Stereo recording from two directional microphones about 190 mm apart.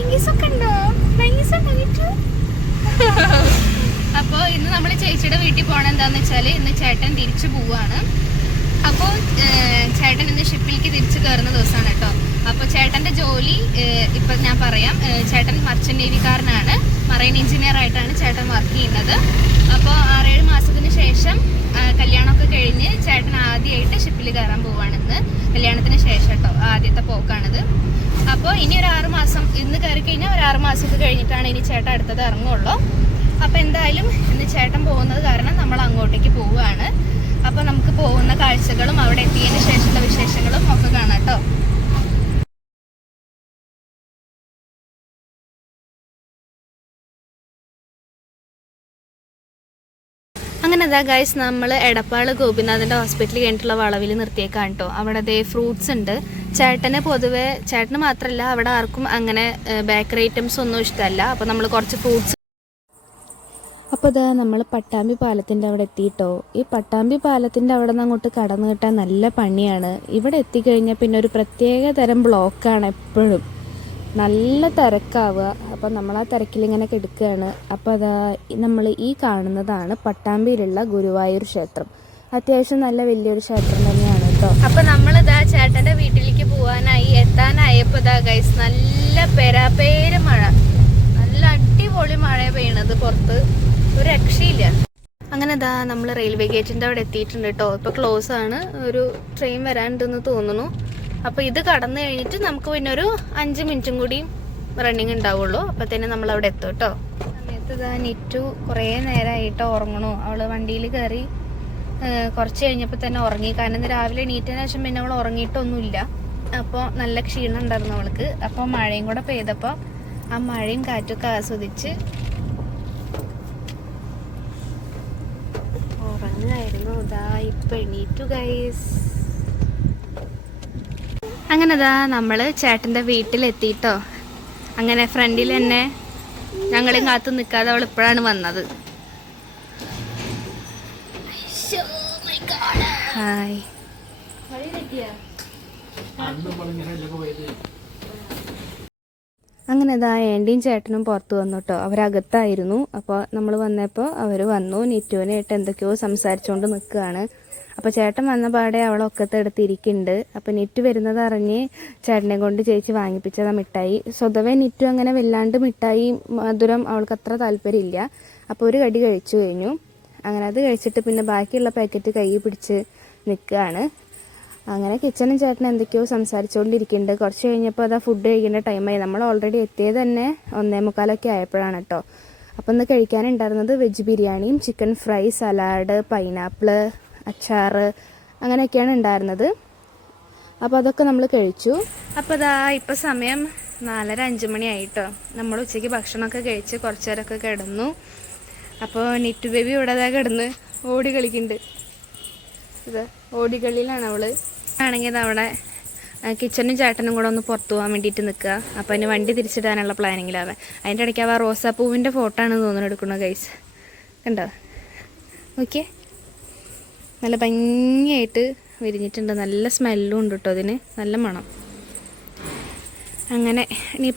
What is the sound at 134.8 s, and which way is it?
Speech, 5° right (ahead or behind).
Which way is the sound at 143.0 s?
10° right (ahead or behind).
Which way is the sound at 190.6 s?
20° left (ahead or behind).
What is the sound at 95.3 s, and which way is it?
Speech, centre (ahead or behind).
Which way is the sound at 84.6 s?
Centre (ahead or behind).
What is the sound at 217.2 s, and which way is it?
Speech, 5° right (ahead or behind).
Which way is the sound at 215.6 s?
5° right (ahead or behind).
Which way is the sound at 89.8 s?
5° right (ahead or behind).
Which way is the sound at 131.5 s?
5° right (ahead or behind).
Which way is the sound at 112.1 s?
Centre (ahead or behind).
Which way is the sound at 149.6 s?
15° left (ahead or behind).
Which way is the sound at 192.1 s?
Centre (ahead or behind).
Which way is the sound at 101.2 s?
10° right (ahead or behind).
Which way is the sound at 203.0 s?
15° left (ahead or behind).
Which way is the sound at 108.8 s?
5° right (ahead or behind).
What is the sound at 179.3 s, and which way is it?
A woman's voice, 15° left (ahead or behind).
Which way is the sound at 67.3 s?
25° left (ahead or behind).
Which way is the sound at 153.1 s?
5° left (ahead or behind).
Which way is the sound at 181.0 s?
15° left (ahead or behind).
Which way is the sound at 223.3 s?
5° right (ahead or behind).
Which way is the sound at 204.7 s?
Centre (ahead or behind).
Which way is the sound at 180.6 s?
Centre (ahead or behind).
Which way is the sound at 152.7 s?
5° right (ahead or behind).